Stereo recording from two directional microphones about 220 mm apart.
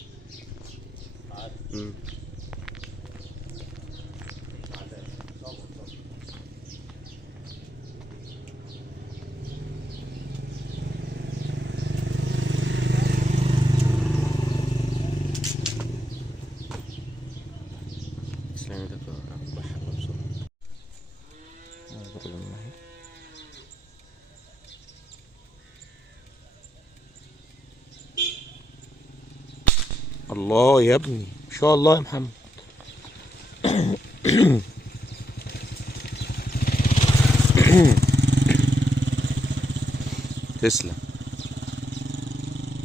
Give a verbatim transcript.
嗯。الله يا ابني ما شاء الله يا محمد. تسلم.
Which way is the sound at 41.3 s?
55° right (ahead or behind).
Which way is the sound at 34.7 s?
45° left (ahead or behind).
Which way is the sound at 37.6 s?
15° left (ahead or behind).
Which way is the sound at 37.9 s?
45° right (ahead or behind).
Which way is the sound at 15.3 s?
Centre (ahead or behind).